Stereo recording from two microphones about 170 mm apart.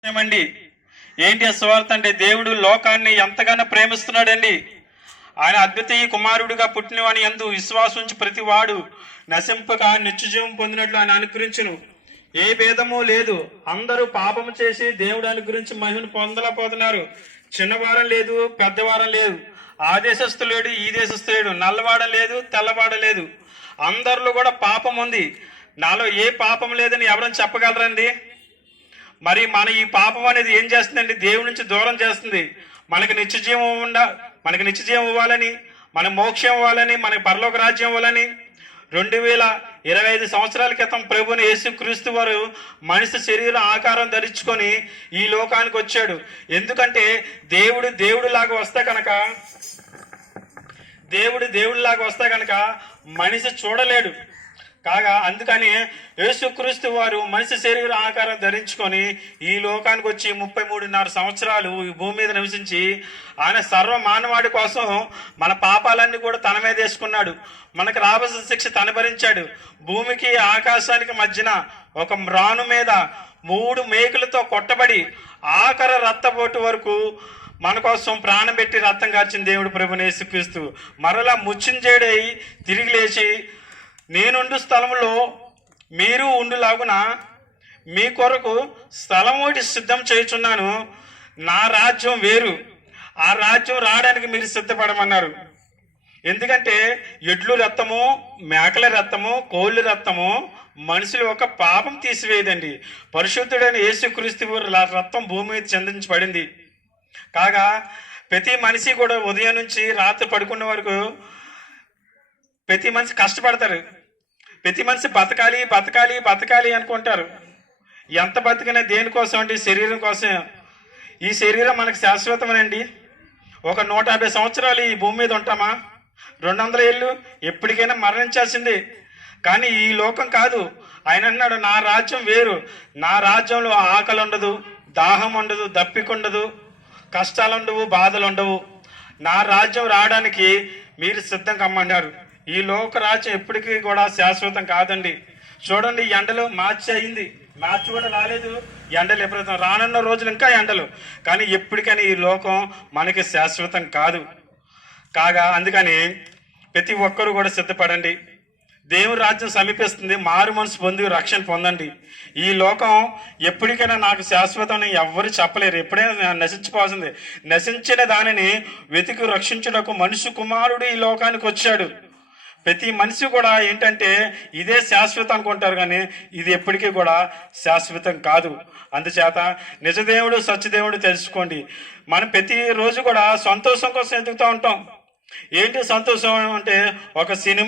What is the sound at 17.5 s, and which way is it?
Speech, 90° right.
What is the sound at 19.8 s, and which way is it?
A man's voice, 10° right (ahead or behind).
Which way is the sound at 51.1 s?
Centre (ahead or behind).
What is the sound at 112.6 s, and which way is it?
A man's voice, centre (ahead or behind).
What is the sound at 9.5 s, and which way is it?
A man's voice, 35° left (ahead or behind).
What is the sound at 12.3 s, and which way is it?
A man's voice, 25° left (ahead or behind).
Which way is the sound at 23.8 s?
Centre (ahead or behind).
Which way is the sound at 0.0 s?
Centre (ahead or behind).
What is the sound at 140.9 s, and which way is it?
A man's voice, centre (ahead or behind).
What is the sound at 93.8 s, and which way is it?
A man's voice, centre (ahead or behind).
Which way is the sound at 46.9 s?
Centre (ahead or behind).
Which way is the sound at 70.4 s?
Centre (ahead or behind).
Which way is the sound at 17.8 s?
65° right (ahead or behind).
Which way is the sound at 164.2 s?
5° right (ahead or behind).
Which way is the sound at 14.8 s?
25° right (ahead or behind).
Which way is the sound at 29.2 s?
Centre (ahead or behind).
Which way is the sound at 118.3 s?
Centre (ahead or behind).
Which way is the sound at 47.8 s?
Centre (ahead or behind).